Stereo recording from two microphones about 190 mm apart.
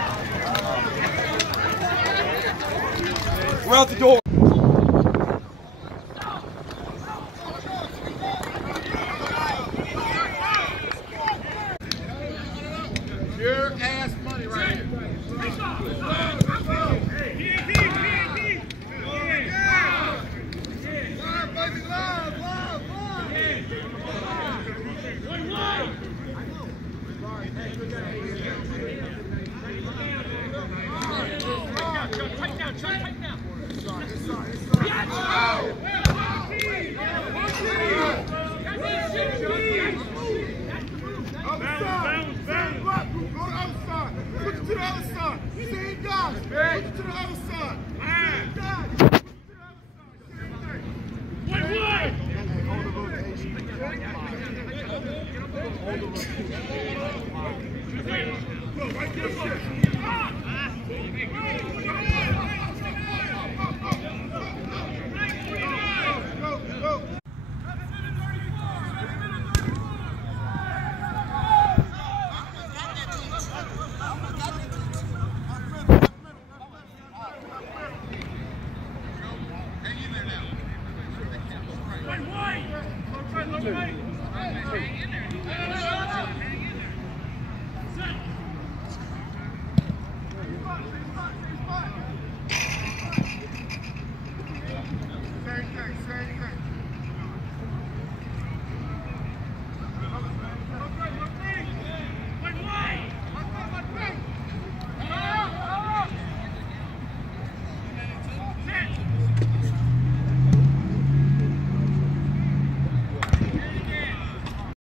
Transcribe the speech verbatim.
We're out the door. Your ass money right here.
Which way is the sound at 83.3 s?
5° right (ahead or behind).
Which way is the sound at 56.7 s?
Centre (ahead or behind).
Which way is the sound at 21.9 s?
Centre (ahead or behind).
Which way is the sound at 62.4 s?
55° right (ahead or behind).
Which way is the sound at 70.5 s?
Centre (ahead or behind).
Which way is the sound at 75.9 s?
Centre (ahead or behind).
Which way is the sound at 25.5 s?
15° right (ahead or behind).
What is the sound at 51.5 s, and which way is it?
Vehicle, 5° right (ahead or behind).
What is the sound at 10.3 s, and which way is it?
Run, 40° left (ahead or behind).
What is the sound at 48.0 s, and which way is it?
Vehicle, 15° right (ahead or behind).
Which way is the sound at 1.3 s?
60° right (ahead or behind).